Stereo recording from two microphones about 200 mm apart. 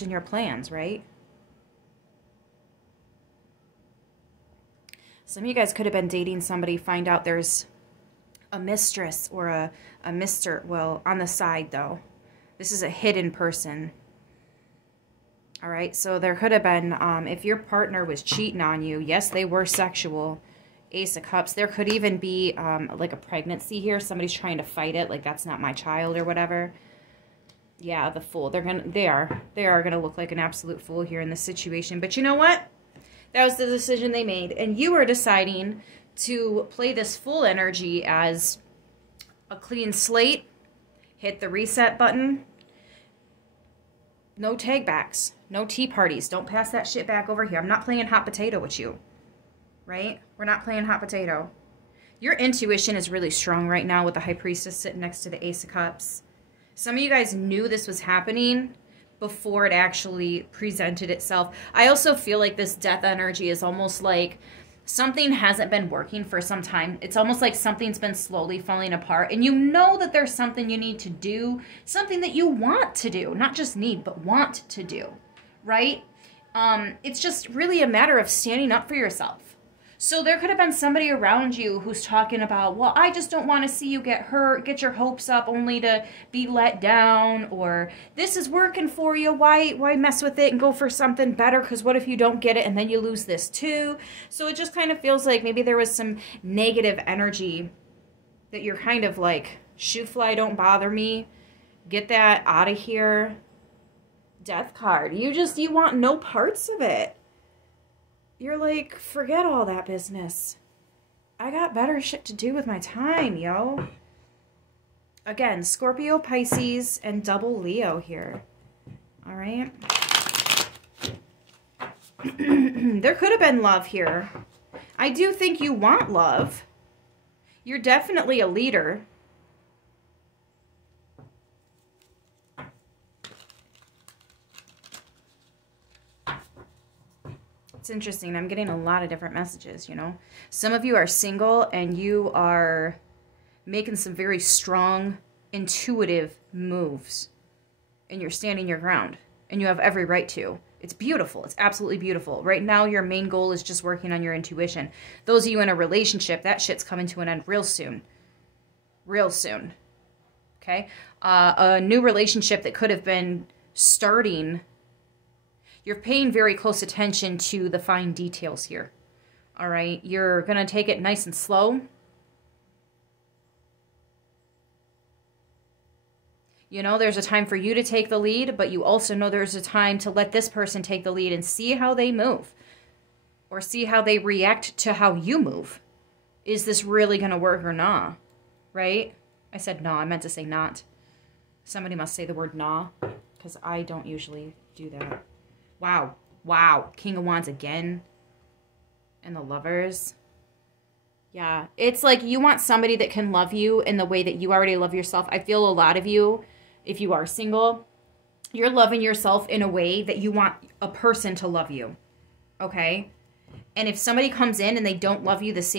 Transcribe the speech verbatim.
in your plans, right? Some of you guys could have been dating somebody, find out there's a mistress or a, a mister, well, on the side though. This is a hidden person. All right, so there could have been, um, if your partner was cheating on you, yes, they were sexual. Ace of Cups. There could even be um, like a pregnancy here. Somebody's trying to fight it, like that's not my child or whatever. Yeah, the Fool. They're gonna, they are, they are gonna look like an absolute fool here in this situation. But you know what? That was the decision they made. And you are deciding to play this Fool energy as a clean slate. Hit the reset button. No tag backs. No tea parties. Don't pass that shit back over here. I'm not playing hot potato with you. Right? We're not playing hot potato. Your intuition is really strong right now with the High Priestess sitting next to the Ace of Cups. Some of you guys knew this was happening before it actually presented itself. I also feel like this Death energy is almost like something hasn't been working for some time. It's almost like something's been slowly falling apart, and you know that there's something you need to do, something that you want to do, not just need, but want to do, right? Um, it's just really a matter of standing up for yourself. So there could have been somebody around you who's talking about, well, I just don't want to see you get hurt, get your hopes up only to be let down, or this is working for you, why, why mess with it and go for something better, because what if you don't get it and then you lose this too? So it just kind of feels like maybe there was some negative energy that you're kind of like, shoo fly, don't bother me, get that out of here. Death card. You just, you want no parts of it. You're like, forget all that business. I got better shit to do with my time, yo. Again, Scorpio, Pisces, and double Leo here. All right. There could have been love here. I do think you want love. You're definitely a leader. It's interesting. I'm getting a lot of different messages, you know. Some of you are single and you are making some very strong, intuitive moves. And you're standing your ground. And you have every right to. It's beautiful. It's absolutely beautiful. Right now, your main goal is just working on your intuition. Those of you in a relationship, that shit's coming to an end real soon. Real soon. Okay? Uh, a new relationship that could have been starting... You're paying very close attention to the fine details here. All right? You're going to take it nice and slow. You know, there's a time for you to take the lead, but you also know there's a time to let this person take the lead and see how they move. Or see how they react to how you move. Is this really going to work or not? Right? I said nah. I meant to say not. Somebody must say the word nah, because I don't usually do that. Wow. Wow. King of Wands again. And the Lovers. Yeah. It's like you want somebody that can love you in the way that you already love yourself. I feel a lot of you, if you are single, you're loving yourself in a way that you want a person to love you. Okay? And if somebody comes in and they don't love you the same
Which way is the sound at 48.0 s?
55° right (ahead or behind).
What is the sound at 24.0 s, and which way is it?
A woman's voice, 30° right (ahead or behind).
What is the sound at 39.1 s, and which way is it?
A woman's voice, 60° right (ahead or behind).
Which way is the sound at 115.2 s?
50° right (ahead or behind).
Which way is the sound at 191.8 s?
50° right (ahead or behind).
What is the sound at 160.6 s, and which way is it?
Speech, 50° right (ahead or behind).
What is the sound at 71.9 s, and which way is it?
A woman's voice, 45° right (ahead or behind).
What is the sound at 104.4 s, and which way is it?
A woman's voice, 30° right (ahead or behind).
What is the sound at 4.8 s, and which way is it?
A woman's voice, 40° right (ahead or behind).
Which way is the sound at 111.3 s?
35° right (ahead or behind).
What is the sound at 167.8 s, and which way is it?
Speech, 50° right (ahead or behind).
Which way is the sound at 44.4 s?
50° right (ahead or behind).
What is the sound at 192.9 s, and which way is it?
Speech, 25° right (ahead or behind).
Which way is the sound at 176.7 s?
50° right (ahead or behind).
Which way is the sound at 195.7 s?
45° right (ahead or behind).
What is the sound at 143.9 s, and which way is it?
A woman's voice, 55° right (ahead or behind).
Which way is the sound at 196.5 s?
50° right (ahead or behind).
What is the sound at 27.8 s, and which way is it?
A woman's voice, 35° right (ahead or behind).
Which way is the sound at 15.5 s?
50° right (ahead or behind).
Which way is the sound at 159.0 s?
55° right (ahead or behind).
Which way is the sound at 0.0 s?
50° right (ahead or behind).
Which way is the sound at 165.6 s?
50° right (ahead or behind).